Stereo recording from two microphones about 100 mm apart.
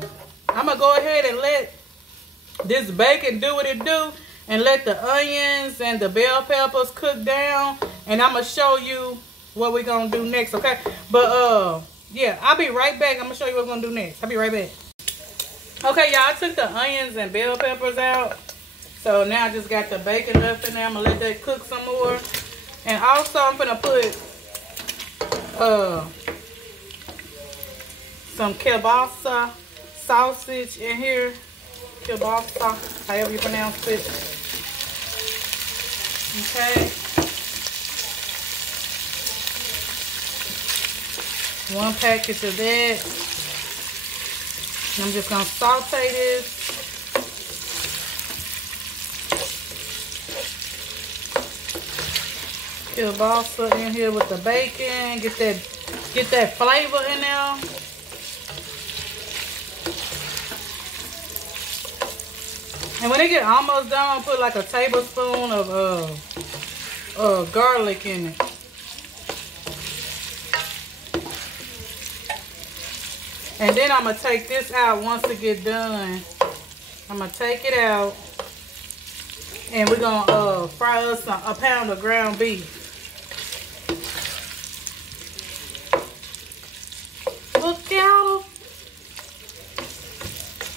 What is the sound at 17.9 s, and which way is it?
Speech, centre (ahead or behind).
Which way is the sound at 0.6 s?
5° right (ahead or behind).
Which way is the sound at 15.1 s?
20° left (ahead or behind).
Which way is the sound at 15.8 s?
5° left (ahead or behind).